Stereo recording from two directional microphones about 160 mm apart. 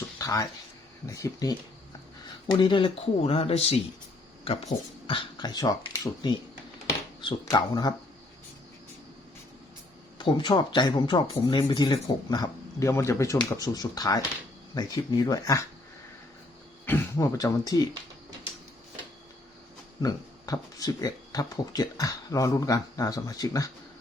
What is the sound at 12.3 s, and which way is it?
Speech, 20° left (ahead or behind).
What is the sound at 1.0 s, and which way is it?
Speech, 20° left (ahead or behind).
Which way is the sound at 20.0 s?
25° left (ahead or behind).